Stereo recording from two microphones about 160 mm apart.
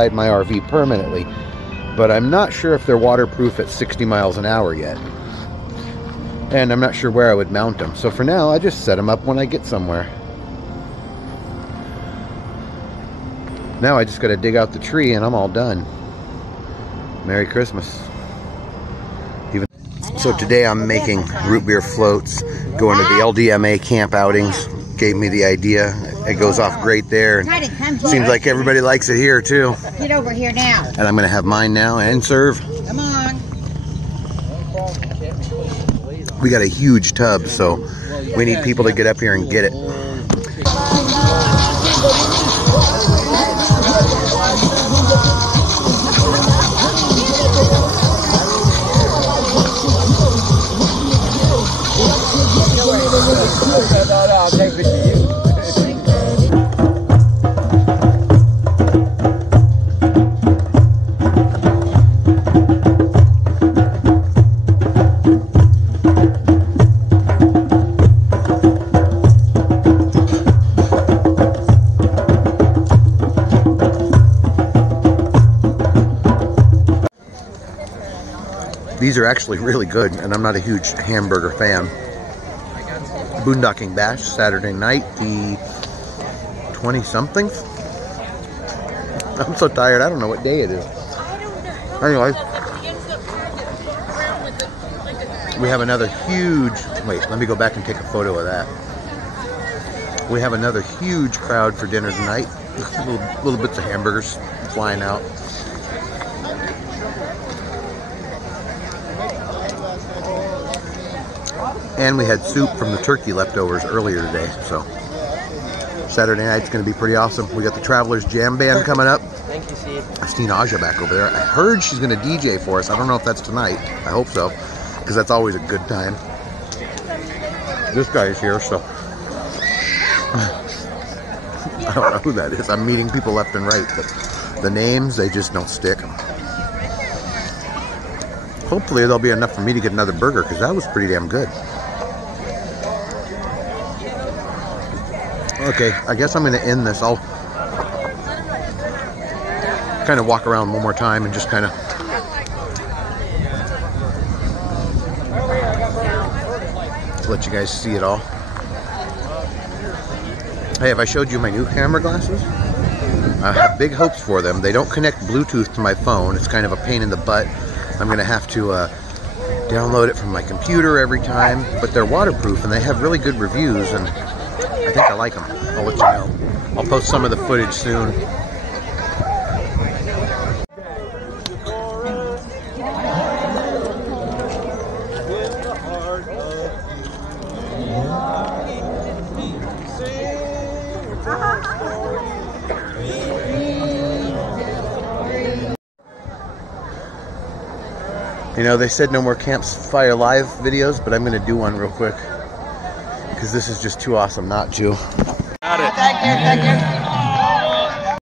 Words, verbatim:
my R V permanently, but I'm not sure if they're waterproof at sixty miles an hour yet. And I'm not sure where I would mount them. So for now, I just set them up when I get somewhere. Now I just got to dig out the tree and I'm all done. Merry Christmas. Even so today I'm making root beer floats, going to the L D M A camp outings. Gave me the idea. It goes off great there. And seems like everybody likes it here too. Get over here now. And I'm going to have mine now and serve. Come on. We got a huge tub, so we need people to get up here and get it. I'll take it to you. These are actually really good, and I'm not a huge hamburger fan. Boondocking Bash, Saturday night, the twenty-something. I'm so tired, I don't know what day it is. Anyway, we have another huge, wait, let me go back and take a photo of that. We have another huge crowd for dinner tonight. little, little bits of hamburgers flying out. And we had soup from the turkey leftovers earlier today, so Saturday night's going to be pretty awesome. We got the Travelers Jam Band coming up. Thank you, Steve. I've seen Aja back over there. I heard she's going to D J for us. I don't know if that's tonight. I hope so, because that's always a good time. This guy is here, so I don't know who that is. I'm meeting people left and right, but the names, they just don't stick. Hopefully there'll be enough for me to get another burger, because that was pretty damn good. Okay, I guess I'm going to end this. I'll kind of walk around one more time and just kind of let you guys see it all. Hey, have I showed you my new camera glasses? I have big hopes for them. They don't connect Bluetooth to my phone. It's kind of a pain in the butt. I'm going to have to uh, download it from my computer every time, but they're waterproof and they have really good reviews, and I think I like them. I'll let you know. I'll post some of the footage soon. You know, they said no more Campfire Live videos, but I'm going to do one real quick, because this is just too awesome not to. Got it. Thank you, thank you.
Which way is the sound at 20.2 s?
10° left (ahead or behind).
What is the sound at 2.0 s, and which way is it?
Speech, 10° left (ahead or behind).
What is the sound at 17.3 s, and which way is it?
Speech, 15° left (ahead or behind).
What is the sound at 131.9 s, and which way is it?
Speech, 15° left (ahead or behind).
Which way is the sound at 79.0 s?
10° left (ahead or behind).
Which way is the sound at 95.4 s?
5° left (ahead or behind).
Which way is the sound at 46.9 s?
Centre (ahead or behind).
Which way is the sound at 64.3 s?
45° right (ahead or behind).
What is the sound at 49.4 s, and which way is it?
Music, centre (ahead or behind).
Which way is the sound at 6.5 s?
10° left (ahead or behind).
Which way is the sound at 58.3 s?
20° right (ahead or behind).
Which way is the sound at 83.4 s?
10° left (ahead or behind).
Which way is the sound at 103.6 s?
5° left (ahead or behind).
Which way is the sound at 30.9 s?
30° left (ahead or behind).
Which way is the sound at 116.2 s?
20° left (ahead or behind).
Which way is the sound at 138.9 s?
15° left (ahead or behind).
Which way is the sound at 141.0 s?
15° left (ahead or behind).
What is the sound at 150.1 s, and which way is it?
Speech, 5° left (ahead or behind).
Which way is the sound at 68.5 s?
20° right (ahead or behind).